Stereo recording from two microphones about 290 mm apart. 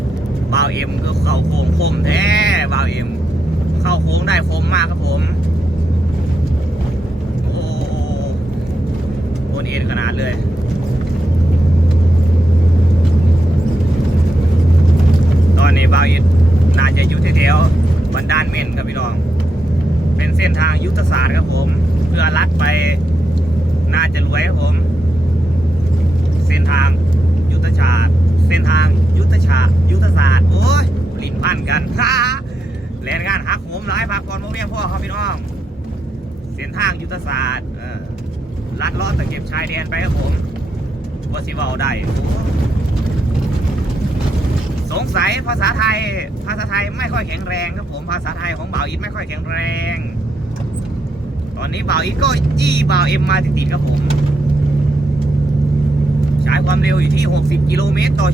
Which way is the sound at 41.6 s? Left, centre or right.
Left.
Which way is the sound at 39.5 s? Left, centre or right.
Left.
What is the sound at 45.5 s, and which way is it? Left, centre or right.
Speech, left.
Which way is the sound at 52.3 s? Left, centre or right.
Right.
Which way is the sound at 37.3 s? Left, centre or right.
Left.